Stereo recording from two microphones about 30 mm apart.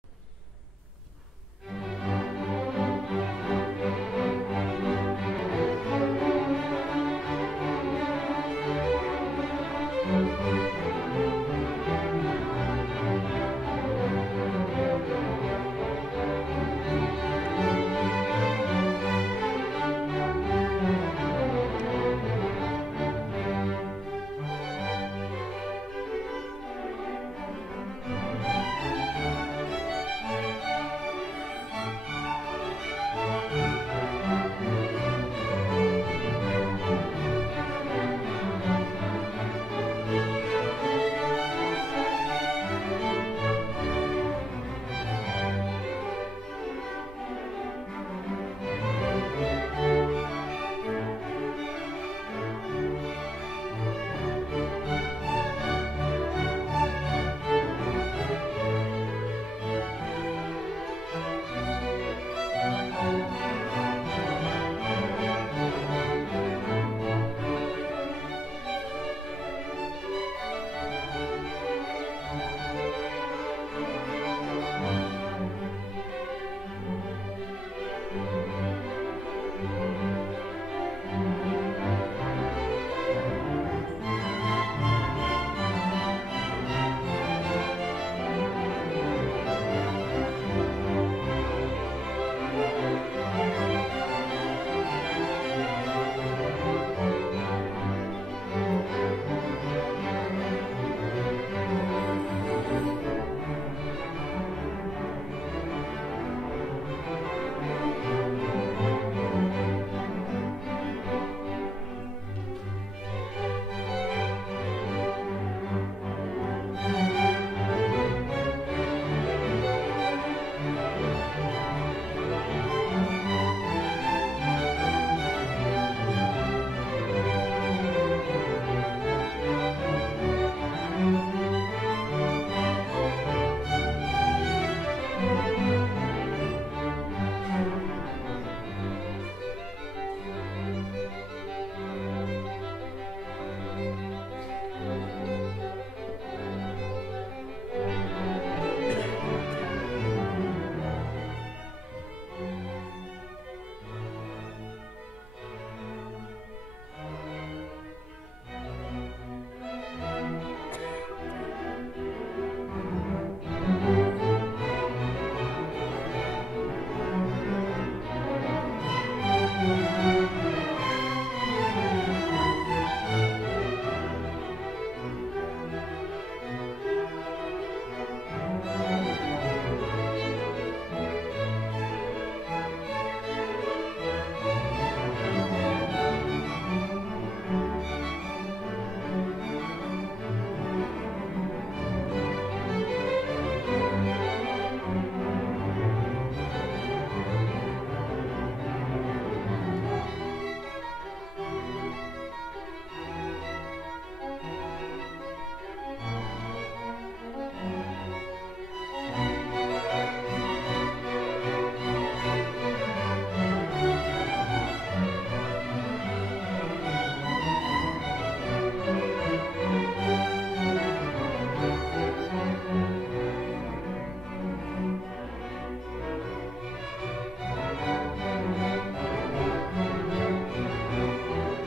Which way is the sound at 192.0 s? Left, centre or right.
Centre.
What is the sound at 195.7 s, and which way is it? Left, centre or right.
Cello, centre.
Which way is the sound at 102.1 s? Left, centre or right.
Left.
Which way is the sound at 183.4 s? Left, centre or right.
Centre.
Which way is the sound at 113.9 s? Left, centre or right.
Centre.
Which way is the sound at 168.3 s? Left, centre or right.
Centre.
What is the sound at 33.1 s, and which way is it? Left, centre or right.
Music, centre.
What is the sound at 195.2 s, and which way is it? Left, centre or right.
Music, centre.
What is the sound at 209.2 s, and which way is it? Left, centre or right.
Music, centre.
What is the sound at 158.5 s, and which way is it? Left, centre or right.
Music, centre.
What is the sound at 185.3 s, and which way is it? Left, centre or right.
Music, centre.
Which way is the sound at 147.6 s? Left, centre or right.
Centre.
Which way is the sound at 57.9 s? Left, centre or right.
Centre.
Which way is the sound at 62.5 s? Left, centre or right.
Centre.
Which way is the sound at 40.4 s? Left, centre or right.
Centre.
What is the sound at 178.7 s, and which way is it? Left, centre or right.
Music, centre.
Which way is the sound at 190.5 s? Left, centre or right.
Centre.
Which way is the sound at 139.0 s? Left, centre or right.
Centre.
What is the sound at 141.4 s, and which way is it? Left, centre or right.
Violin, centre.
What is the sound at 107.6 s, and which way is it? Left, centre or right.
Music, centre.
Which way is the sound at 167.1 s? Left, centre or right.
Centre.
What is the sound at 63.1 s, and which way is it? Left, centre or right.
Music, centre.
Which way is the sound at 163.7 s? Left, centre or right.
Centre.